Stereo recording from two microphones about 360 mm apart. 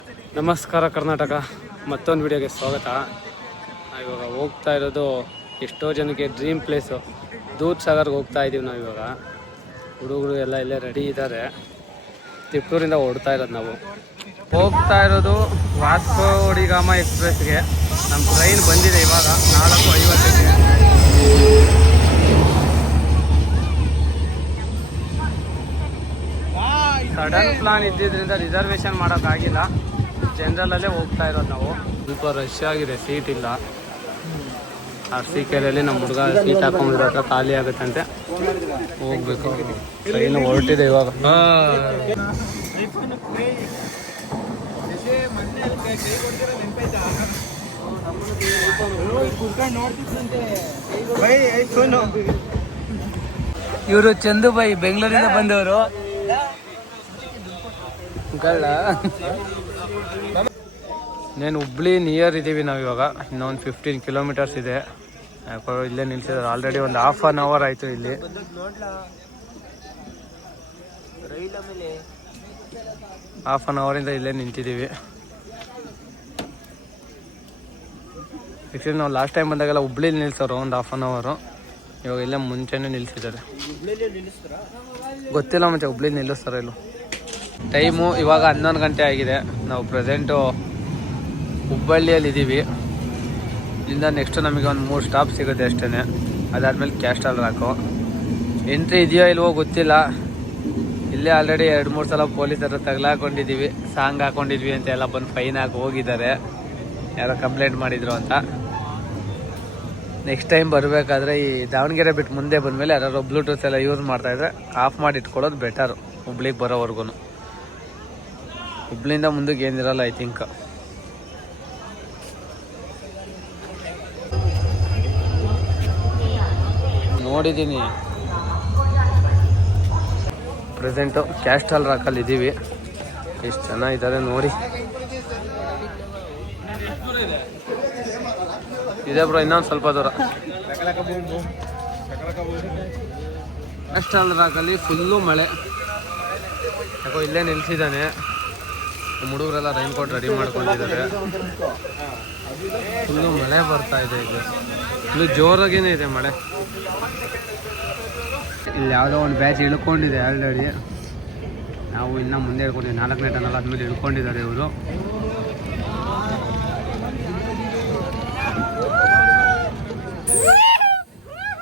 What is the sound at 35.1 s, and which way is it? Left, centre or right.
Speech, centre.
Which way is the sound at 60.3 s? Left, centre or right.
Right.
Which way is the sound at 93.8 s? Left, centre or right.
Centre.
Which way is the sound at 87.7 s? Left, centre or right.
Centre.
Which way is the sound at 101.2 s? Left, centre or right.
Centre.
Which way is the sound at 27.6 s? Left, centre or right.
Centre.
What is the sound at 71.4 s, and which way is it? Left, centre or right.
Speech, centre.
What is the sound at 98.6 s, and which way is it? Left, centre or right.
Speech, centre.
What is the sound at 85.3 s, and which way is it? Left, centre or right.
Speech, centre.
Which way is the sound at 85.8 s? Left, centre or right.
Centre.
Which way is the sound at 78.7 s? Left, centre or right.
Centre.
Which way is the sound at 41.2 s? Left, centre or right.
Right.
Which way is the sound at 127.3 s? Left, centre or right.
Centre.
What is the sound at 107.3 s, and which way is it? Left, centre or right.
Speech, centre.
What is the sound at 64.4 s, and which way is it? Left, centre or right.
Speech, centre.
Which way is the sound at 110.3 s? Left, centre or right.
Centre.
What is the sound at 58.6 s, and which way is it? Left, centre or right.
Speech, centre.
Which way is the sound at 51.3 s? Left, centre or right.
Centre.